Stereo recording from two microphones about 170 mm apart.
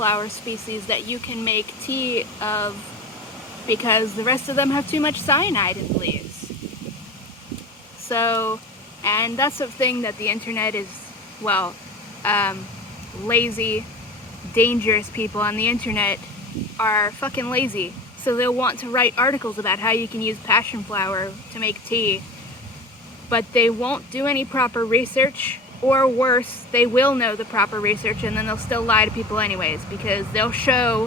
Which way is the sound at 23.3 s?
15° left (ahead or behind).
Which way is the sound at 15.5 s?
10° left (ahead or behind).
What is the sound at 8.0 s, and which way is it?
Speech, 15° left (ahead or behind).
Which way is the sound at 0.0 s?
15° left (ahead or behind).